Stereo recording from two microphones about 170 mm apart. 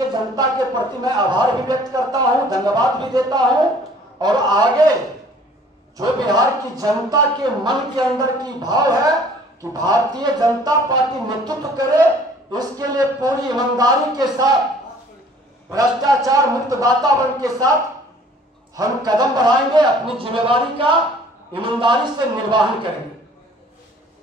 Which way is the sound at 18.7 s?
20° right (ahead or behind).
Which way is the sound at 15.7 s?
20° right (ahead or behind).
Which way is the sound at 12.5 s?
20° right (ahead or behind).